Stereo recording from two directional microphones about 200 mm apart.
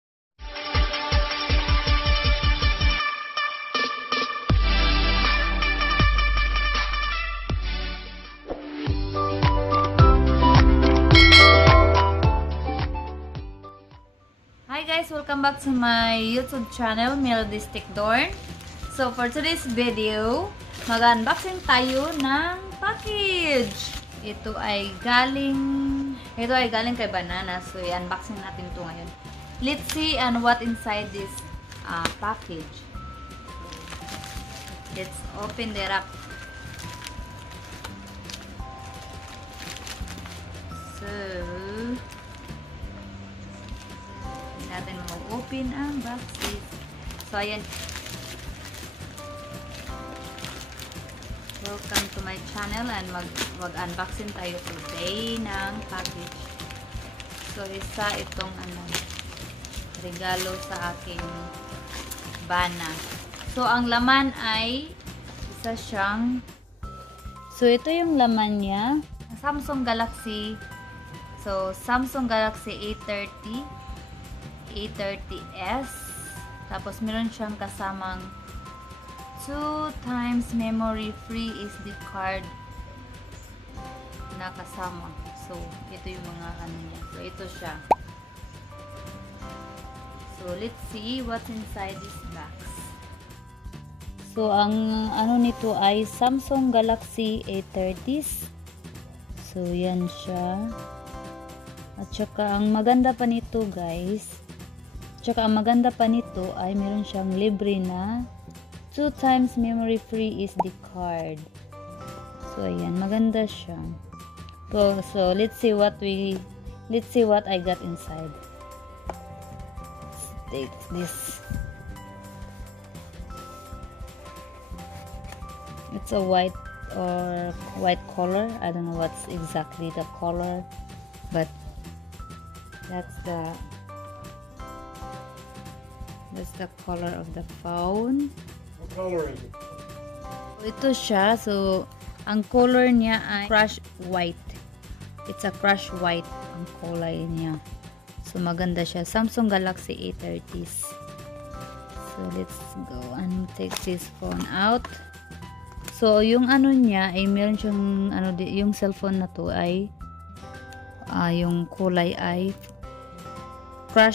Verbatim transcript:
Hi guys, welcome back to my YouTube channel, Melody Stick Dorn. So for today's video, mag-unboxing tayo ng package. Ito ay galing ito ay galing kay Banana. So i-unboxing natin ito ngayon. Let's see and what inside this uh, package. Let's open it up. So natin mag-open ang boxes. So, ayan. Welcome to my channel and mag-unboxing tayo today ng package. So, isa itong ano, regalo sa aking bana. So, ang laman ay isa siyang so, ito yung laman niya. Samsung Galaxy so, Samsung Galaxy A thirty A thirty S. Tapos meron siyang kasamang two times memory free S D card na kasama. So ito yung mga ano niya. So ito siya. So let's see what's inside this box. So ang ano nito ay Samsung Galaxy A thirty. So yan siya. At saka ang maganda pa nito guys, tsaka ang maganda pa nito ay meron siyang libre na two times memory free S D card. So ayan, maganda siya. So, so let's see what we let's see what I got inside. Let's take this. It's a white or white color. I don't know what's exactly the color, but that's the That's the color of the phone. What color is it? Ito siya. So, ang color niya ay crush white. It's a crush white ang kulay niya. So, maganda siya. Samsung Galaxy A thirty. So, let's go and take this phone out. So, yung ano niya ay meron siyang ano, yung cellphone na to ay uh, yung kulay ay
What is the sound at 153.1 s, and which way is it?
Speech, 45° left (ahead or behind).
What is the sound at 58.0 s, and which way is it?
Speech, 5° left (ahead or behind).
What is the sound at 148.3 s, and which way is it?
Speech, 40° left (ahead or behind).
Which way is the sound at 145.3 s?
45° left (ahead or behind).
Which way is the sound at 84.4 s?
Centre (ahead or behind).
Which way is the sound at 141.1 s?
40° left (ahead or behind).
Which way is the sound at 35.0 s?
Centre (ahead or behind).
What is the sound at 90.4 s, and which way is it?
Music, 5° left (ahead or behind).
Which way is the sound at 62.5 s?
Centre (ahead or behind).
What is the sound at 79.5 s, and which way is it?
Music, centre (ahead or behind).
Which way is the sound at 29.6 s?
5° left (ahead or behind).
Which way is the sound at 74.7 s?
Centre (ahead or behind).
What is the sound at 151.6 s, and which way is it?
Music, centre (ahead or behind).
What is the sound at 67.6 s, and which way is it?
Speech, 35° left (ahead or behind).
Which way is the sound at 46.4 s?
Centre (ahead or behind).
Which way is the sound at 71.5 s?
Centre (ahead or behind).